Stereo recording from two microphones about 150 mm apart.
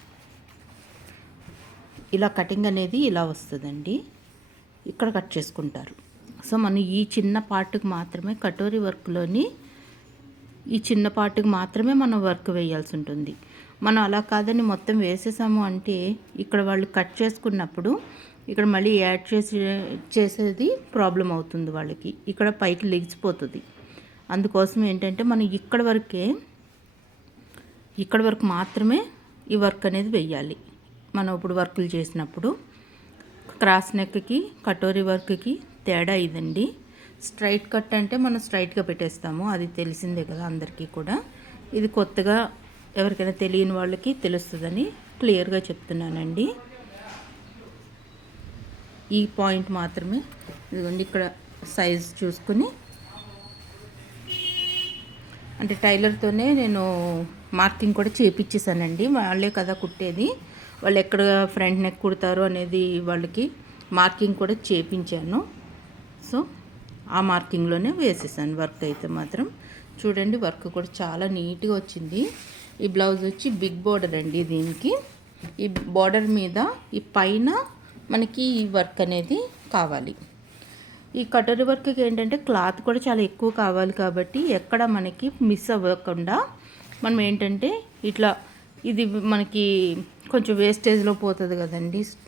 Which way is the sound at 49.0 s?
15° right (ahead or behind).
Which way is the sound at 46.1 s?
15° right (ahead or behind).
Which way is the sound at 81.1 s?
20° right (ahead or behind).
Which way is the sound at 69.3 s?
15° right (ahead or behind).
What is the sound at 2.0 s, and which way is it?
A woman's voice, 20° right (ahead or behind).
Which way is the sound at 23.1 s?
15° right (ahead or behind).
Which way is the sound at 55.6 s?
20° right (ahead or behind).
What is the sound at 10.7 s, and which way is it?
A woman's voice, 10° right (ahead or behind).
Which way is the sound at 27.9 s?
10° right (ahead or behind).